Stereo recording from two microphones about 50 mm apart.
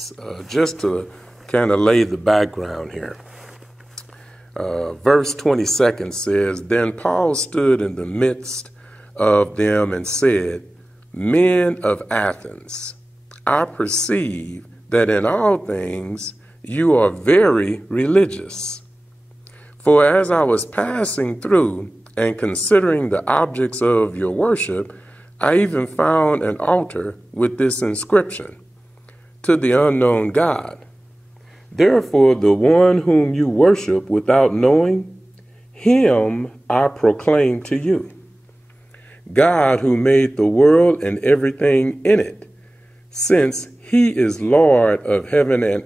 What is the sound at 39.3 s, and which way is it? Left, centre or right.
Speech, left.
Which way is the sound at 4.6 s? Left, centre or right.
Centre.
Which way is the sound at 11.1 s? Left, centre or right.
Left.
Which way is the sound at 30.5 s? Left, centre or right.
Centre.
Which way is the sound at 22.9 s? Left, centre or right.
Left.